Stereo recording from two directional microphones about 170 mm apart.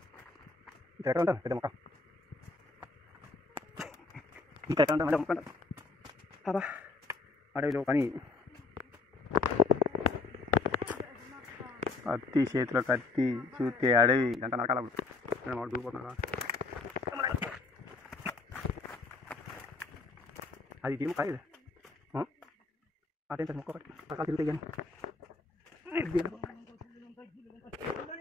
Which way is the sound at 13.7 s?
20° right (ahead or behind).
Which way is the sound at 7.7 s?
10° right (ahead or behind).